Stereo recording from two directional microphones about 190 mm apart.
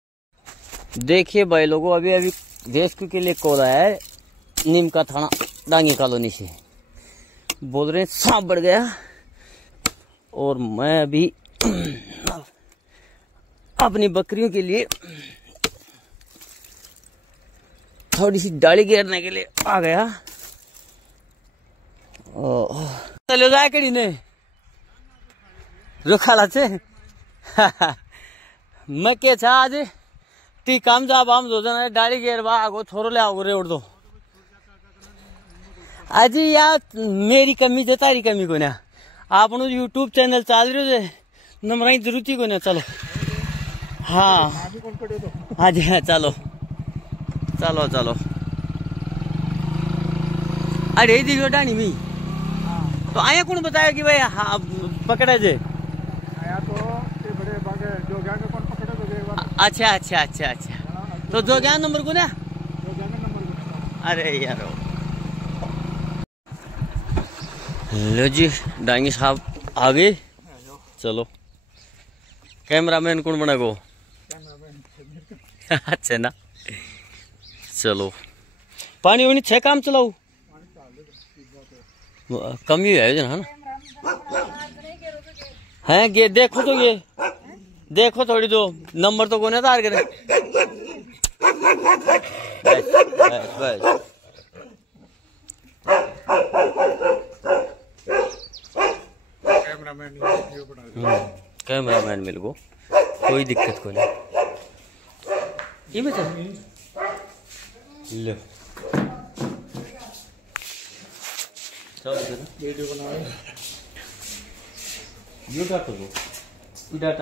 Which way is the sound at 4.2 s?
20° right (ahead or behind).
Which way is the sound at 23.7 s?
25° left (ahead or behind).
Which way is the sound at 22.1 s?
30° right (ahead or behind).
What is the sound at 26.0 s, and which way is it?
Speech, 20° left (ahead or behind).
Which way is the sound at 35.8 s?
15° left (ahead or behind).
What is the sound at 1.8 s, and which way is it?
Speech, 15° right (ahead or behind).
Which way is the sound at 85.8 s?
25° left (ahead or behind).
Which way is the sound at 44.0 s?
40° left (ahead or behind).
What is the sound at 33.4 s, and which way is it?
Speech, 25° left (ahead or behind).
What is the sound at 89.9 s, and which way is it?
Dog, 60° left (ahead or behind).